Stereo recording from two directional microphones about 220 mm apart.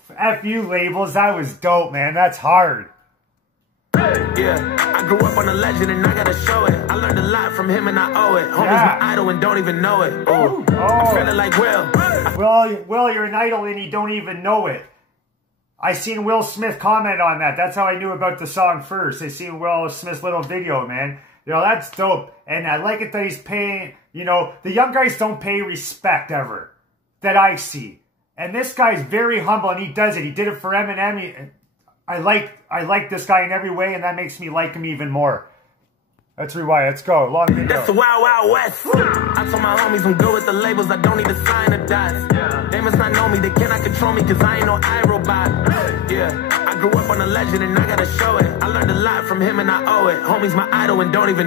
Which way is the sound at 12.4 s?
15° right (ahead or behind).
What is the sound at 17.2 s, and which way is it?
Speech, 10° right (ahead or behind).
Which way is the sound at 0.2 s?
10° right (ahead or behind).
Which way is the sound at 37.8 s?
50° left (ahead or behind).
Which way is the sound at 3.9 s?
50° left (ahead or behind).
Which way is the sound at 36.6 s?
10° right (ahead or behind).